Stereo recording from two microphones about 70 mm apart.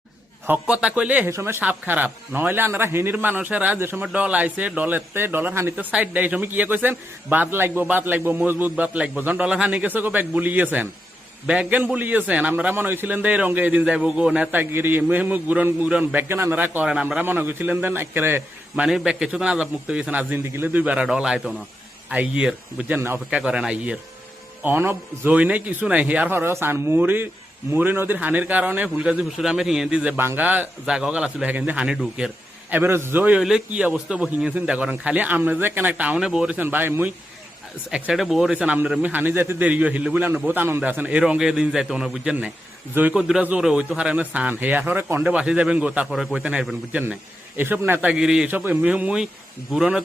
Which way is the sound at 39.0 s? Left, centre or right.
Right.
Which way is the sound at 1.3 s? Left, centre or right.
Right.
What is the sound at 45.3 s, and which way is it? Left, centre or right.
A man's voice, centre.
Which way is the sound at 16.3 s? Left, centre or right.
Right.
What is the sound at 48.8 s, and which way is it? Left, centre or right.
A man's voice, centre.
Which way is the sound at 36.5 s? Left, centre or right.
Right.